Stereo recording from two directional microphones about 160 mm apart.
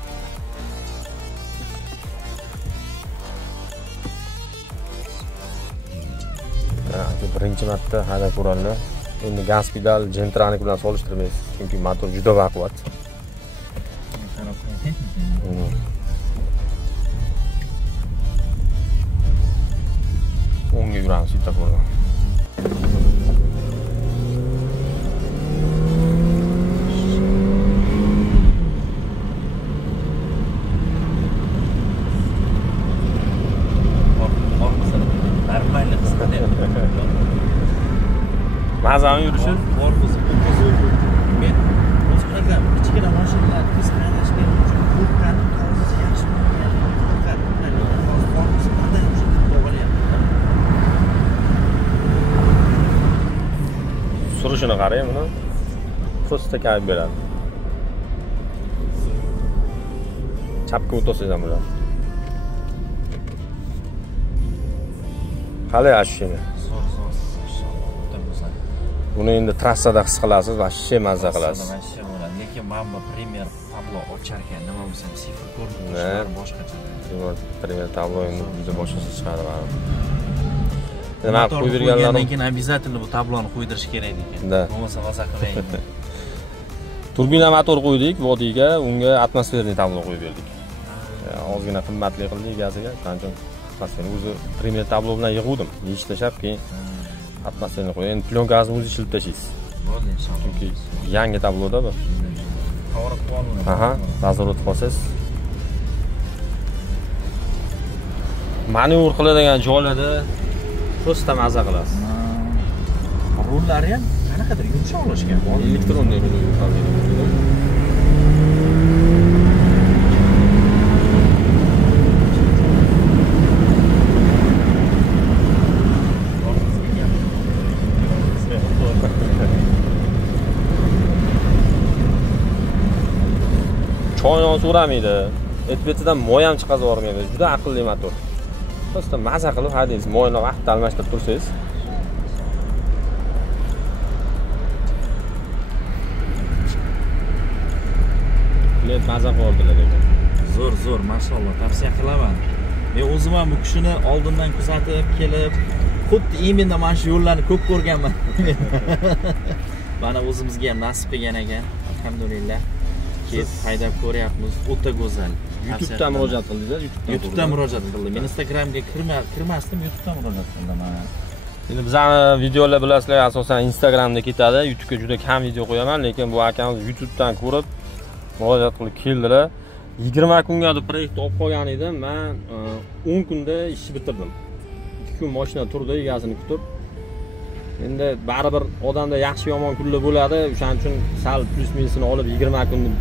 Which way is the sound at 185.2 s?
10° right (ahead or behind).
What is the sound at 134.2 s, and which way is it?
Speech, 5° right (ahead or behind).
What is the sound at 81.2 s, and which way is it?
A man's voice, centre (ahead or behind).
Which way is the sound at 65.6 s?
10° right (ahead or behind).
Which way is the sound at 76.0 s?
Centre (ahead or behind).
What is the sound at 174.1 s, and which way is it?
Speech, centre (ahead or behind).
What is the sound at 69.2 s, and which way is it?
Speech, 15° right (ahead or behind).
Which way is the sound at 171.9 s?
10° left (ahead or behind).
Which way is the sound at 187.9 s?
15° right (ahead or behind).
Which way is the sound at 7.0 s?
15° right (ahead or behind).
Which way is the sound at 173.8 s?
20° left (ahead or behind).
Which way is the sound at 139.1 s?
20° right (ahead or behind).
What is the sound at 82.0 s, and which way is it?
Speech, 25° right (ahead or behind).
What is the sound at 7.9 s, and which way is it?
Speech, 15° right (ahead or behind).